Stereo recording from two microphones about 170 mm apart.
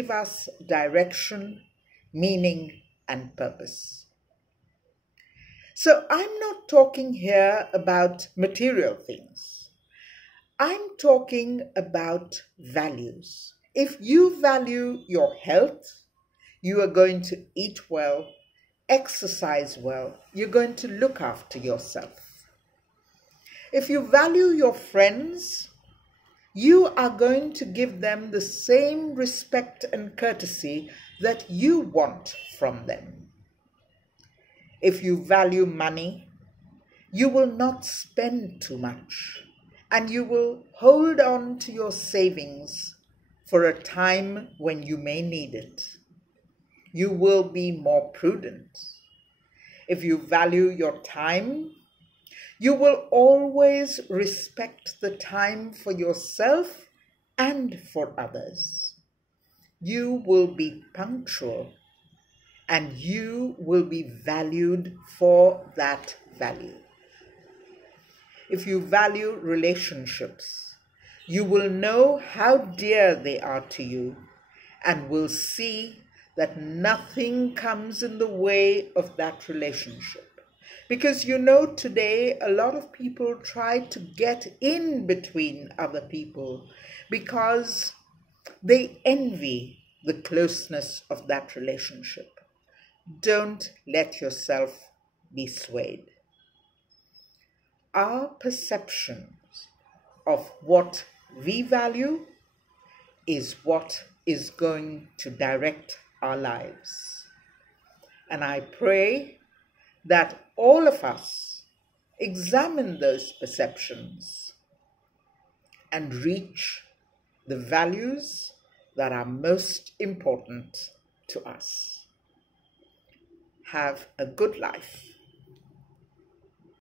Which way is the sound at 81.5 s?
15° left (ahead or behind).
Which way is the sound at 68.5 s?
15° left (ahead or behind).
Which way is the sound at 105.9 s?
15° left (ahead or behind).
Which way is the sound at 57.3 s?
10° left (ahead or behind).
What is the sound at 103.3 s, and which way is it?
Speech, 15° left (ahead or behind).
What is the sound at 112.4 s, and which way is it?
Speech, 15° left (ahead or behind).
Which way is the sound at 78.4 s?
10° left (ahead or behind).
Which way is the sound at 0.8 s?
15° left (ahead or behind).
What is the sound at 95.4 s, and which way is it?
Speech, 10° left (ahead or behind).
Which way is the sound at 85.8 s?
15° left (ahead or behind).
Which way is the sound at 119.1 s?
10° left (ahead or behind).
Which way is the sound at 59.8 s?
15° left (ahead or behind).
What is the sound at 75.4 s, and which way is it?
Speech, 10° left (ahead or behind).